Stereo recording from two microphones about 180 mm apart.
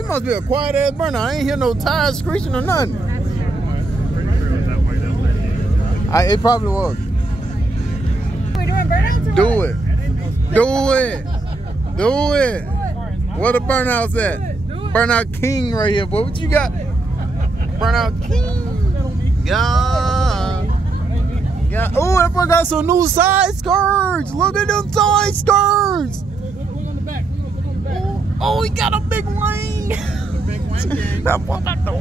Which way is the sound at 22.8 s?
15° right (ahead or behind).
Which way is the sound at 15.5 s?
20° left (ahead or behind).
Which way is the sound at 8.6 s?
55° left (ahead or behind).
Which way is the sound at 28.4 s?
Centre (ahead or behind).